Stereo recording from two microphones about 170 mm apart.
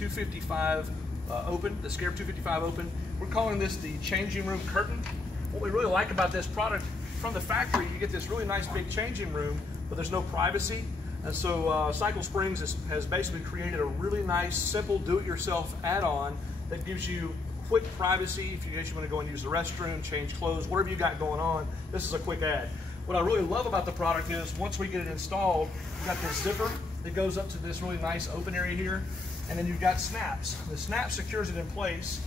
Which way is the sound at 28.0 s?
5° right (ahead or behind).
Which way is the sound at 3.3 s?
Centre (ahead or behind).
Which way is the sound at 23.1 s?
5° right (ahead or behind).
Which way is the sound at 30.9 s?
Centre (ahead or behind).